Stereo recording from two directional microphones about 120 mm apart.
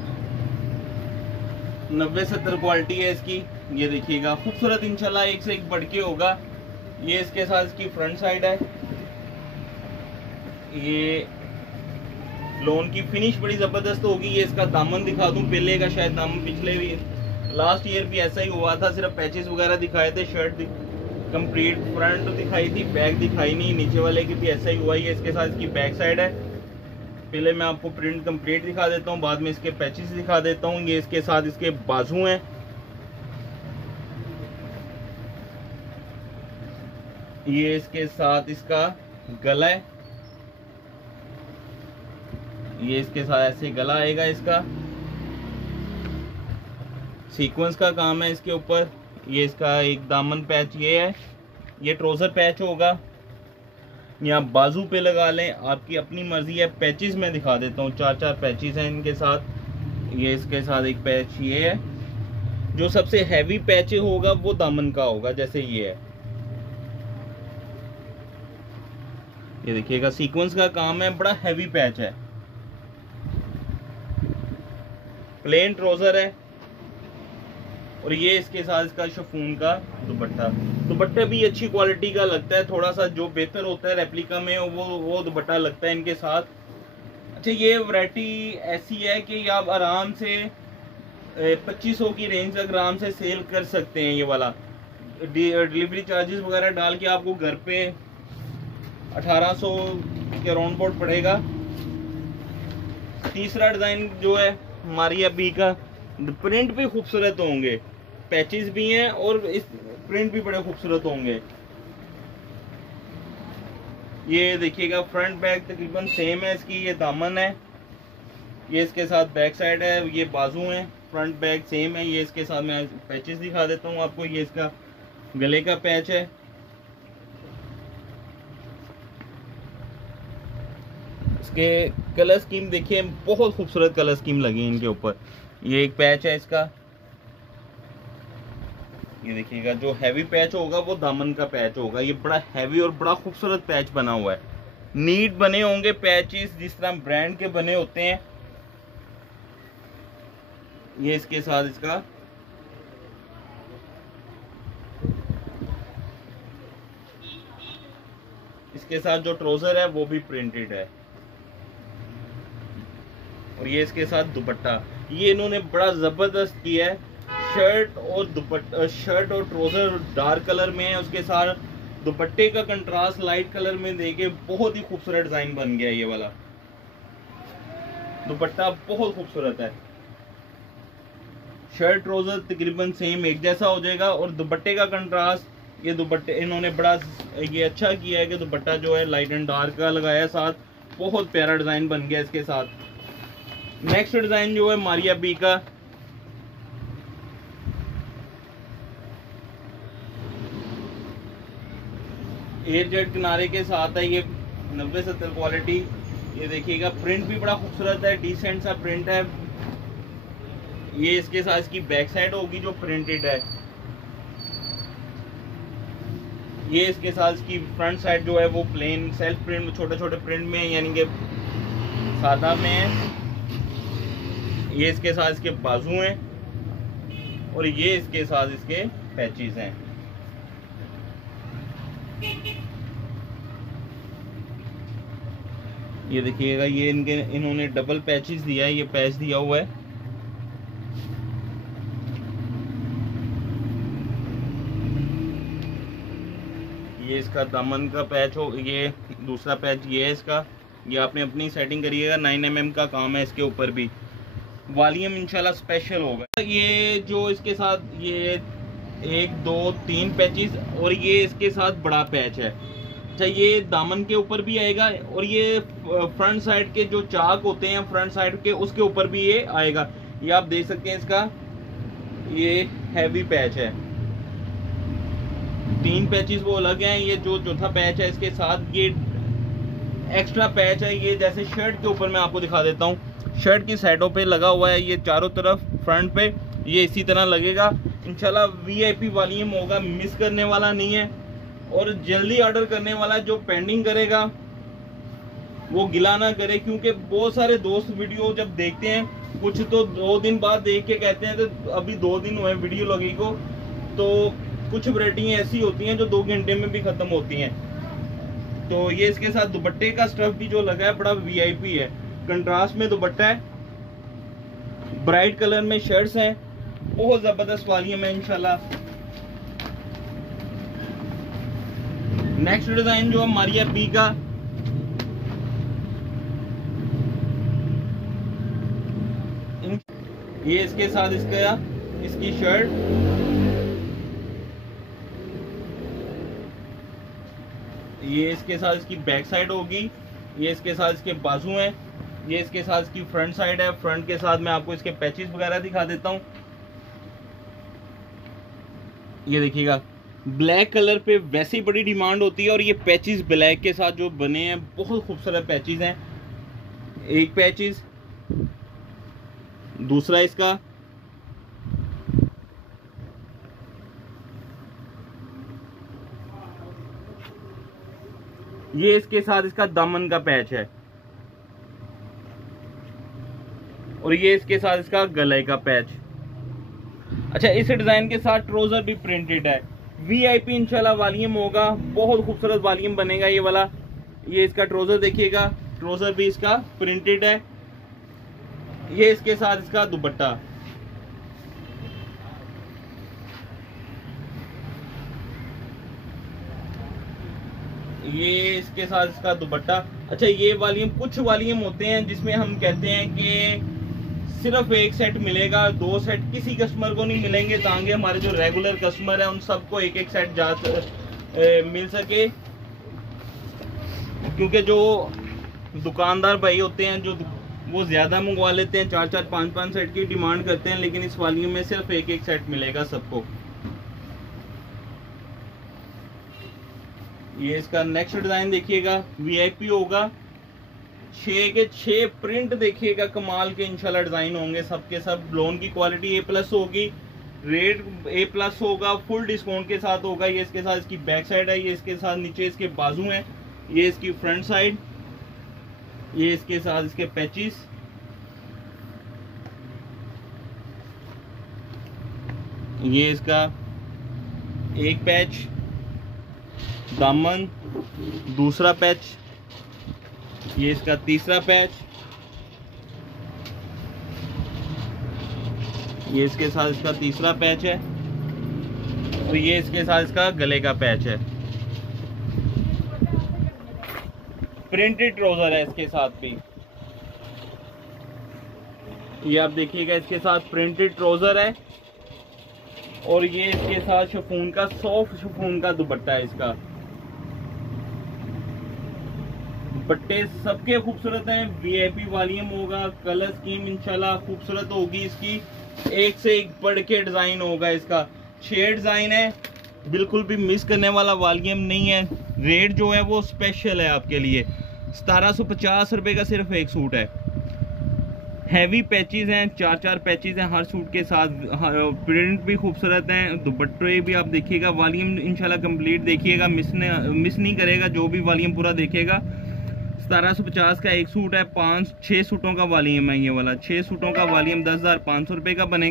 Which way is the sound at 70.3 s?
45° right (ahead or behind).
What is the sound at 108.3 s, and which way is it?
Speech, 70° right (ahead or behind).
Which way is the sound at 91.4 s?
30° right (ahead or behind).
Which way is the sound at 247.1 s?
25° right (ahead or behind).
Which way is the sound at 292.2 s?
40° right (ahead or behind).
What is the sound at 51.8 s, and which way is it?
Speech, 55° right (ahead or behind).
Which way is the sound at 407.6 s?
90° right.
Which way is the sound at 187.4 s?
50° right (ahead or behind).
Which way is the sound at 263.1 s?
35° right (ahead or behind).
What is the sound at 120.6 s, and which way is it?
A man's voice, 30° right (ahead or behind).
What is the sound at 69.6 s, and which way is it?
Speech, 35° right (ahead or behind).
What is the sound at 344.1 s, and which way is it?
A man's voice, 10° right (ahead or behind).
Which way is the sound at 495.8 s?
40° right (ahead or behind).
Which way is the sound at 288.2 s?
25° right (ahead or behind).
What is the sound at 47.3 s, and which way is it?
Speech, 35° right (ahead or behind).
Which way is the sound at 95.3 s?
10° right (ahead or behind).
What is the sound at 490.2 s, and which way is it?
Speech, 35° right (ahead or behind).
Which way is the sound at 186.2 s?
90° right.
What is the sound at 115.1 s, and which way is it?
Speech, 5° right (ahead or behind).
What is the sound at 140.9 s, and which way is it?
A man's voice, 25° right (ahead or behind).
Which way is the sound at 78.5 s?
25° right (ahead or behind).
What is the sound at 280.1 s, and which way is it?
A man's voice, 45° right (ahead or behind).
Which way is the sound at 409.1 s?
40° right (ahead or behind).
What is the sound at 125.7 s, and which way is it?
Speech, 45° right (ahead or behind).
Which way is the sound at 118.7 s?
35° right (ahead or behind).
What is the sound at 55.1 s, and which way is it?
A man's voice, 90° right.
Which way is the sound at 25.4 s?
10° right (ahead or behind).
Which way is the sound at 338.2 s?
40° right (ahead or behind).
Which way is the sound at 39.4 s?
45° right (ahead or behind).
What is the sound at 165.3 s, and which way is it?
Speech, 40° right (ahead or behind).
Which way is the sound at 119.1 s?
50° right (ahead or behind).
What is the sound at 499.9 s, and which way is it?
A man's voice, 35° right (ahead or behind).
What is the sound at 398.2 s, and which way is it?
Speech, 40° right (ahead or behind).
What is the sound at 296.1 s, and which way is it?
A man's voice, 45° right (ahead or behind).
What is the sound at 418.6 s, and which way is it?
Speech, 25° right (ahead or behind).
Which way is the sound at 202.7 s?
25° right (ahead or behind).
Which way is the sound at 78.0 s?
40° right (ahead or behind).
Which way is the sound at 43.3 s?
20° right (ahead or behind).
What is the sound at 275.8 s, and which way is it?
Speech, 35° right (ahead or behind).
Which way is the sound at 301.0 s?
50° right (ahead or behind).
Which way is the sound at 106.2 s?
30° right (ahead or behind).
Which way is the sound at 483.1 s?
55° right (ahead or behind).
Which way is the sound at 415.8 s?
5° right (ahead or behind).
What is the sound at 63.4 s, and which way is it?
Speech, 80° right.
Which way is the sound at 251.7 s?
65° right (ahead or behind).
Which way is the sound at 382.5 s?
20° right (ahead or behind).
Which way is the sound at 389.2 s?
35° right (ahead or behind).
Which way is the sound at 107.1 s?
90° right.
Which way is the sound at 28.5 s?
5° right (ahead or behind).